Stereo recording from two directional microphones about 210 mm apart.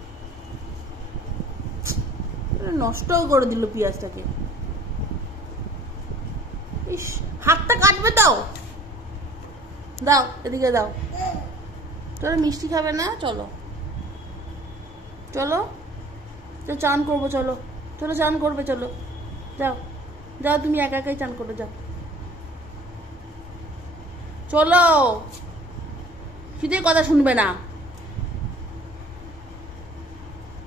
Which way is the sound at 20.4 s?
10° right (ahead or behind).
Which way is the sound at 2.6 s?
15° right (ahead or behind).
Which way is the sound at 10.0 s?
15° right (ahead or behind).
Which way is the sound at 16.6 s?
10° right (ahead or behind).